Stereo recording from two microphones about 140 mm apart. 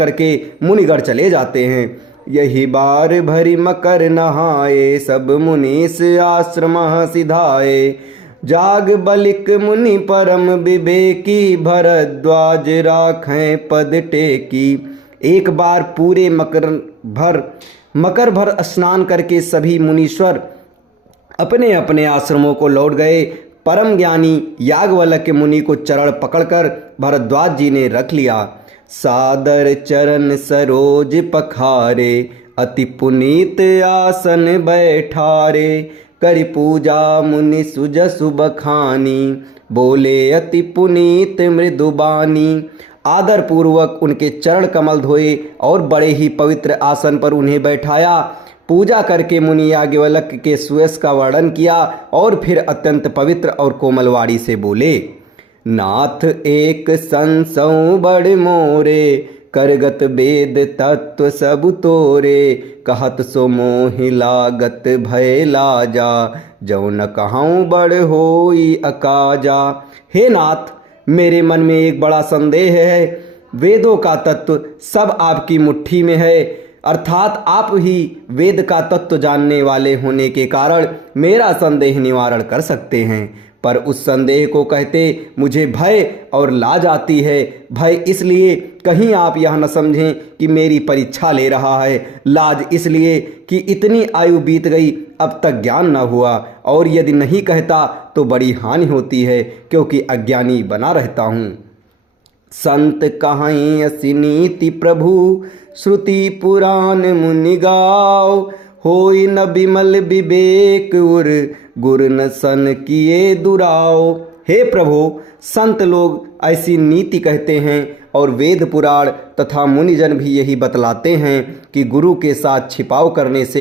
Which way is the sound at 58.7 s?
45° right (ahead or behind).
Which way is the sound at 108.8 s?
45° right (ahead or behind).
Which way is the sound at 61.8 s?
40° right (ahead or behind).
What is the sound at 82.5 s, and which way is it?
A man's voice, 45° right (ahead or behind).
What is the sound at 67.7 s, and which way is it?
A man's voice, 40° right (ahead or behind).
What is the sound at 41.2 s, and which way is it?
Speech, 40° right (ahead or behind).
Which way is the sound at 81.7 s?
40° right (ahead or behind).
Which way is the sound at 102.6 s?
45° right (ahead or behind).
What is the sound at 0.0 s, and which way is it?
Speech, 45° right (ahead or behind).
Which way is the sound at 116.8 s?
45° right (ahead or behind).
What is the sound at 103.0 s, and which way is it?
A man's voice, 40° right (ahead or behind).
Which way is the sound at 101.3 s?
30° right (ahead or behind).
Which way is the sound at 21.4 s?
55° right (ahead or behind).